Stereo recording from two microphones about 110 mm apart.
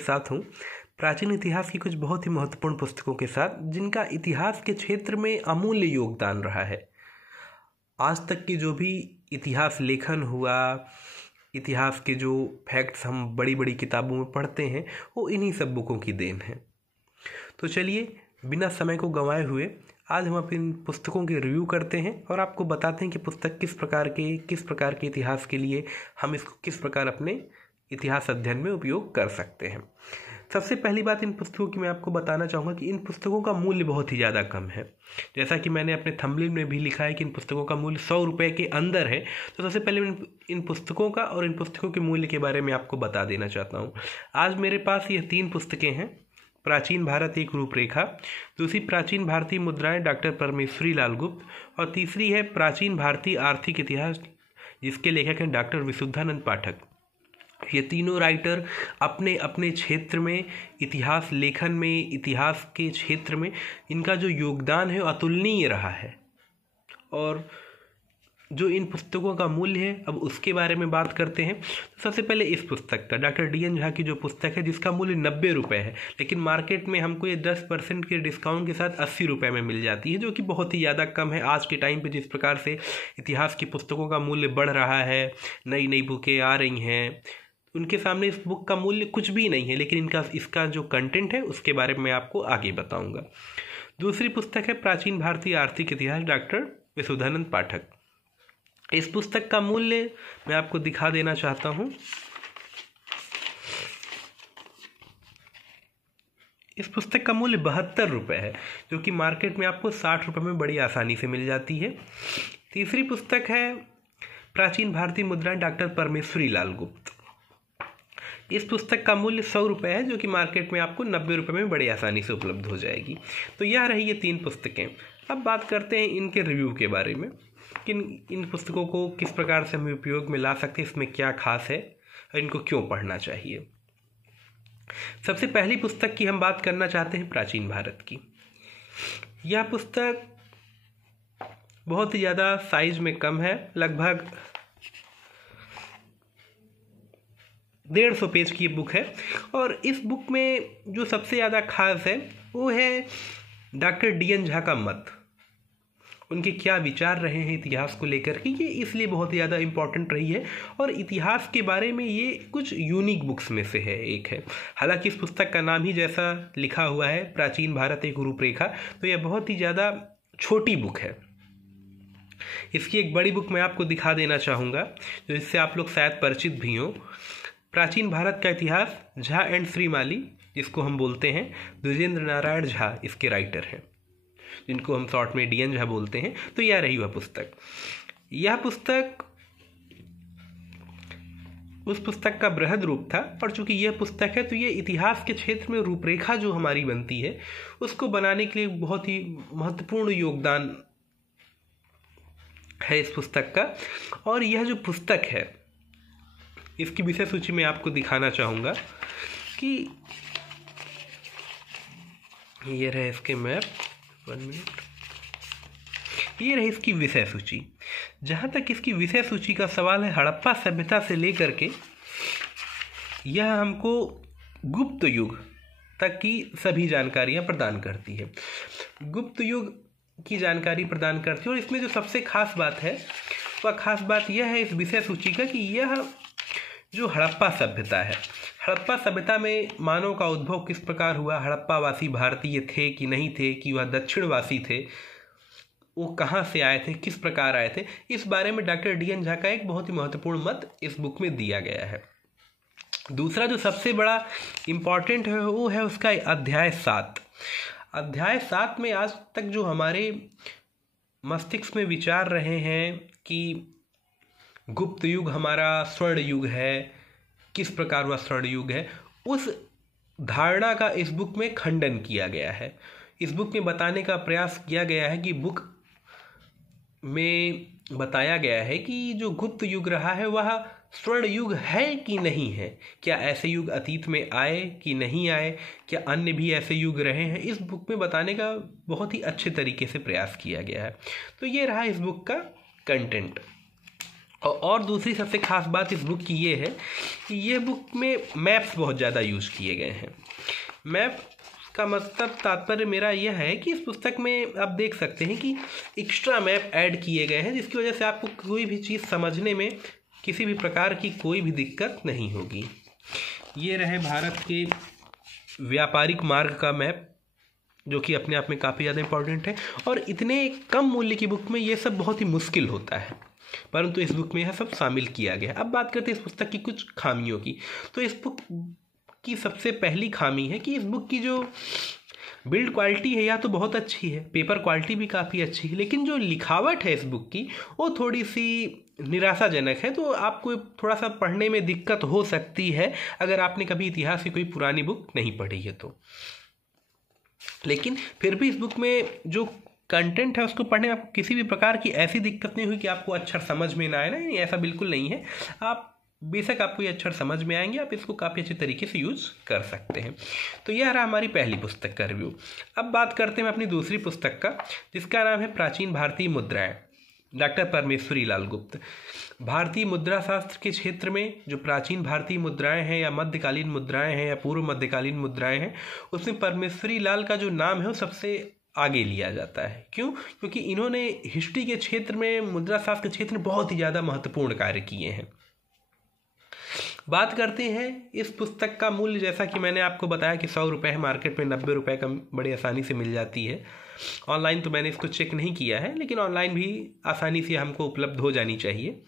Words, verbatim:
साथ हूँ प्राचीन इतिहास की कुछ बहुत ही महत्वपूर्ण पुस्तकों के साथ, जिनका इतिहास के क्षेत्र में अमूल्य योगदान रहा है। आज तक की जो भी इतिहास लेखन हुआ, इतिहास के जो फैक्ट्स हम बड़ी बड़ी किताबों में पढ़ते हैं, वो इन्हीं सब बुकों की देन है। तो चलिए बिना समय को गंवाए हुए आज हम अपनी पुस्तकों के रिव्यू करते हैं और आपको बताते हैं कि पुस्तक किस प्रकार के किस प्रकार के इतिहास के लिए हम इसको किस प्रकार अपने इतिहास अध्ययन में उपयोग कर सकते हैं। सबसे पहली बात इन पुस्तकों की मैं आपको बताना चाहूँगा कि इन पुस्तकों का मूल्य बहुत ही ज़्यादा कम है। जैसा कि मैंने अपने थंबनेल में भी लिखा है कि इन पुस्तकों का मूल्य सौ रुपये के अंदर है। तो सबसे पहले मैं इन पुस्तकों का और इन पुस्तकों के मूल्य के बारे में आपको बता देना चाहता हूँ। आज मेरे पास ये तीन पुस्तकें हैं। प्राचीन भारत एक रूपरेखा, दूसरी प्राचीन भारतीय मुद्राएं डॉक्टर परमेश्वरी लाल गुप्त, और तीसरी है प्राचीन भारतीय आर्थिक इतिहास, जिसके लेखक हैं डॉक्टर विशुद्धानंद पाठक। ये तीनों राइटर अपने अपने क्षेत्र में इतिहास लेखन में, इतिहास के क्षेत्र में इनका जो योगदान है वो अतुलनीय रहा है। और जो इन पुस्तकों का मूल्य है, अब उसके बारे में बात करते हैं। तो सबसे पहले इस पुस्तक का डॉक्टर डी एन झा की जो पुस्तक है, जिसका मूल्य नब्बे रुपये है, लेकिन मार्केट में हमको ये दस परसेंट के डिस्काउंट के साथ अस्सी रुपये में मिल जाती है, जो कि बहुत ही ज़्यादा कम है। आज के टाइम पे जिस प्रकार से इतिहास की पुस्तकों का मूल्य बढ़ रहा है, नई नई बुकें आ रही हैं, उनके सामने इस बुक का मूल्य कुछ भी नहीं है। लेकिन इनका इसका जो कंटेंट है उसके बारे में मैं आपको आगे बताऊँगा। दूसरी पुस्तक है प्राचीन भारतीय आर्थिक इतिहास डॉक्टर विशुद्धानंद पाठक। इस पुस्तक का मूल्य मैं आपको दिखा देना चाहता हूं। इस पुस्तक का मूल्य बहत्तर रुपये है, जो कि मार्केट में आपको साठ रुपये में बड़ी आसानी से मिल जाती है। तीसरी पुस्तक है प्राचीन भारतीय मुद्राएं डॉक्टर परमेश्वरी लाल गुप्त। इस पुस्तक का मूल्य सौ रुपये है, जो कि मार्केट में आपको नब्बे रुपये में बड़ी आसानी से उपलब्ध हो जाएगी। तो यह रही ये तीन पुस्तकें। अब बात करते हैं इनके रिव्यू के बारे में, कि इन पुस्तकों को किस प्रकार से हम उपयोग में ला सकते हैं, इसमें क्या खास है और इनको क्यों पढ़ना चाहिए। सबसे पहली पुस्तक की हम बात करना चाहते हैं प्राचीन भारत की। यह पुस्तक बहुत ही ज़्यादा साइज में कम है, लगभग डेढ़ सौ पेज की बुक है। और इस बुक में जो सबसे ज़्यादा खास है वो है डॉक्टर डी एन झा का मत, उनके क्या विचार रहे हैं इतिहास को लेकर के, ये इसलिए बहुत ज़्यादा इम्पॉर्टेंट रही है। और इतिहास के बारे में ये कुछ यूनिक बुक्स में से है एक है। हालांकि इस पुस्तक का नाम ही जैसा लिखा हुआ है, प्राचीन भारत एक रूपरेखा, तो यह बहुत ही ज़्यादा छोटी बुक है। इसकी एक बड़ी बुक मैं आपको दिखा देना चाहूँगा, जो इससे आप लोग शायद परिचित भी हों। प्राचीन भारत का इतिहास, झा एंड श्रीमाली, जिसको हम बोलते हैं, द्विजेंद्र नारायण झा इसके राइटर हैं, जिनको हम शॉर्ट में डी एन झा बोलते हैं। तो यह रही वह पुस्तक। यह पुस्तक उस पुस्तक का बृहद रूप था, और चूंकि यह पुस्तक है तो ये इतिहास के क्षेत्र में रूपरेखा जो हमारी बनती है उसको बनाने के लिए बहुत ही महत्वपूर्ण योगदान है इस पुस्तक का। और यह जो पुस्तक है इसकी विषय सूची में आपको दिखाना चाहूँगा कि ये रहे इसके मैप, वन मिनट, ये रही इसकी विषय सूची। जहाँ तक इसकी विषय सूची का सवाल है, हड़प्पा सभ्यता से लेकर के यह हमको गुप्त युग तक की सभी जानकारियाँ प्रदान करती है, गुप्त युग की जानकारी प्रदान करती है। और इसमें जो सबसे खास बात है वह खास बात यह है इस विषय सूची का कि यह जो हड़प्पा सभ्यता है, हड़प्पा सभ्यता में मानव का उद्भव किस प्रकार हुआ, हड़प्पावासी भारतीय थे कि नहीं थे, कि वह दक्षिणवासी थे, वो कहाँ से आए थे, किस प्रकार आए थे, इस बारे में डॉक्टर डी एन झा का एक बहुत ही महत्वपूर्ण मत इस बुक में दिया गया है। दूसरा जो सबसे बड़ा इम्पॉर्टेंट है वो है उसका अध्याय सात। अध्याय सात में आज तक जो हमारे मस्तिष्क में विचार रहे हैं कि गुप्त युग हमारा स्वर्ण युग है, किस प्रकार वह स्वर्ण युग है, उस धारणा का इस बुक में खंडन किया गया है। इस बुक में बताने का प्रयास किया गया है कि बुक में बताया गया है कि जो गुप्त युग रहा है वह स्वर्ण युग है कि नहीं है, क्या ऐसे युग अतीत में आए कि नहीं आए, क्या अन्य भी ऐसे युग रहे हैं, इस बुक में बताने का बहुत ही अच्छे तरीके से प्रयास किया गया है। तो ये रहा इस बुक का कंटेंट। और दूसरी सबसे खास बात इस बुक की ये है कि ये बुक में मैप्स बहुत ज़्यादा यूज़ किए गए हैं। मैप का मतलब तात्पर्य मेरा यह है कि इस पुस्तक में आप देख सकते हैं कि एक्स्ट्रा मैप ऐड किए गए हैं, जिसकी वजह से आपको कोई भी चीज़ समझने में किसी भी प्रकार की कोई भी दिक्कत नहीं होगी। ये रहे भारत के व्यापारिक मार्ग का मैप, जो कि अपने आप में काफ़ी ज़्यादा इम्पोर्टेंट है। और इतने कम मूल्य की बुक में ये सब बहुत ही मुश्किल होता है, परंतु इस बुक में यह सब शामिल किया गया। अब बात करते हैं इस पुस्तक की कुछ खामियों की। तो इस बुक की सबसे पहली खामी है कि इस बुक की जो बिल्ड क्वालिटी है या तो बहुत अच्छी है, पेपर क्वालिटी भी काफ़ी अच्छी है, लेकिन जो लिखावट है इस बुक की वो थोड़ी सी निराशाजनक है। तो आपको थोड़ा सा पढ़ने में दिक्कत हो सकती है अगर आपने कभी इतिहास की कोई पुरानी बुक नहीं पढ़ी है तो। लेकिन फिर भी इस बुक में जो कंटेंट है उसको पढ़ने में आपको किसी भी प्रकार की ऐसी दिक्कत नहीं हुई कि आपको अक्षर समझ में ना आए, ना, ऐसा बिल्कुल नहीं है। आप बेशक आपको ये अक्षर समझ में आएंगे, आप इसको काफ़ी अच्छे तरीके से यूज़ कर सकते हैं। तो यह रहा हमारी पहली पुस्तक का रिव्यू। अब बात करते हैं अपनी दूसरी पुस्तक का, जिसका नाम है प्राचीन भारतीय मुद्राएं, डॉक्टर परमेश्वरी लाल गुप्त। भारतीय मुद्रा शास्त्र के क्षेत्र में जो प्राचीन भारतीय मुद्राएं हैं या मध्यकालीन मुद्राएं हैं या पूर्व मध्यकालीन मुद्राएं हैं, उसमें परमेश्वरी लाल का जो नाम है वो सबसे आगे लिया जाता है। क्यों? क्योंकि इन्होंने हिस्ट्री के क्षेत्र में, मुद्रा शास्त्र के क्षेत्र में बहुत ही ज़्यादा महत्वपूर्ण कार्य किए हैं। बात करते हैं इस पुस्तक का मूल्य। जैसा कि मैंने आपको बताया कि सौ रुपये है, मार्केट में नब्बे रुपये का बड़ी आसानी से मिल जाती है। ऑनलाइन तो मैंने इसको चेक नहीं किया है, लेकिन ऑनलाइन भी आसानी से हमको उपलब्ध हो जानी चाहिए।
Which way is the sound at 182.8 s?
15° right (ahead or behind).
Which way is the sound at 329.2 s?
5° left (ahead or behind).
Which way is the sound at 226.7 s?
10° right (ahead or behind).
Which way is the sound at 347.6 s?
5° right (ahead or behind).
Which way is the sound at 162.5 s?
5° left (ahead or behind).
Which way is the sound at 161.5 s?
10° right (ahead or behind).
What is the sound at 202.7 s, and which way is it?
Speech, 15° right (ahead or behind).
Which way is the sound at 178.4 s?
15° right (ahead or behind).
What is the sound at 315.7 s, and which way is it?
Speech, centre (ahead or behind).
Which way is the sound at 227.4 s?
Centre (ahead or behind).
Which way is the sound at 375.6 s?
5° right (ahead or behind).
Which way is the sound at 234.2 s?
10° right (ahead or behind).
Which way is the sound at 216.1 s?
15° right (ahead or behind).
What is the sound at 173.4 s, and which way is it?
Speech, 15° right (ahead or behind).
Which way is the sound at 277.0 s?
5° right (ahead or behind).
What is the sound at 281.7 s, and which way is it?
A man's voice, 5° right (ahead or behind).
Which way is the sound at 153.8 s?
Centre (ahead or behind).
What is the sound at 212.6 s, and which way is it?
Speech, 10° right (ahead or behind).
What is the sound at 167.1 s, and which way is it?
Speech, 15° right (ahead or behind).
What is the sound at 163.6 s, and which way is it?
A man's voice, 15° right (ahead or behind).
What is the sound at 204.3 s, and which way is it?
Speech, 15° right (ahead or behind).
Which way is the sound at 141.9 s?
10° right (ahead or behind).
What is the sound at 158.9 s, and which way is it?
A man's voice, 10° left (ahead or behind).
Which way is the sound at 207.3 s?
5° right (ahead or behind).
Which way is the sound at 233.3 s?
5° right (ahead or behind).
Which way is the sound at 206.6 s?
5° left (ahead or behind).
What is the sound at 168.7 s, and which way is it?
Speech, centre (ahead or behind).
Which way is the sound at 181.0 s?
15° right (ahead or behind).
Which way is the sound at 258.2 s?
Centre (ahead or behind).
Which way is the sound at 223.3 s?
10° right (ahead or behind).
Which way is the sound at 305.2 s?
10° right (ahead or behind).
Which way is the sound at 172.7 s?
35° right (ahead or behind).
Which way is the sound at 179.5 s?
Centre (ahead or behind).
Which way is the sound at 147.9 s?
15° right (ahead or behind).